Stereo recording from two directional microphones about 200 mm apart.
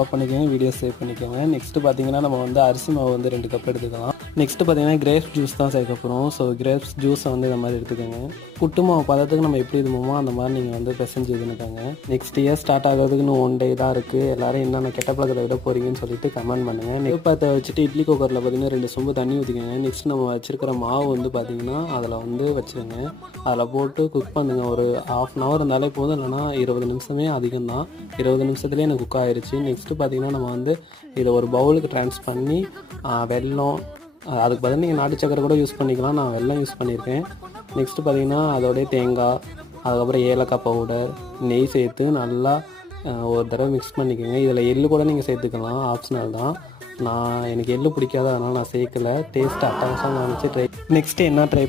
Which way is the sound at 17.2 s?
30° left (ahead or behind).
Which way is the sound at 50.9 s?
40° left (ahead or behind).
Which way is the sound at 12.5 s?
30° left (ahead or behind).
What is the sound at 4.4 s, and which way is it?
Speech, 30° left (ahead or behind).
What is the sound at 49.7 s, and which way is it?
Speech, centre (ahead or behind).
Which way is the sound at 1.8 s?
30° left (ahead or behind).